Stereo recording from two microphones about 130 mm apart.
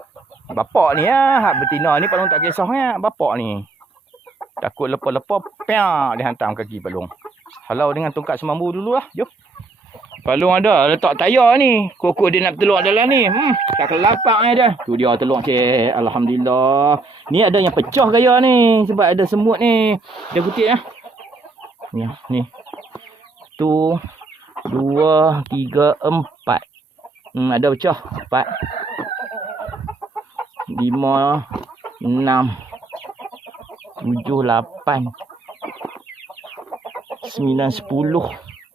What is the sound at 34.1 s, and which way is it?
Speech, 40° right (ahead or behind).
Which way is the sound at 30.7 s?
25° right (ahead or behind).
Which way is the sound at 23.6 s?
30° right (ahead or behind).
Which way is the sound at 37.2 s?
35° right (ahead or behind).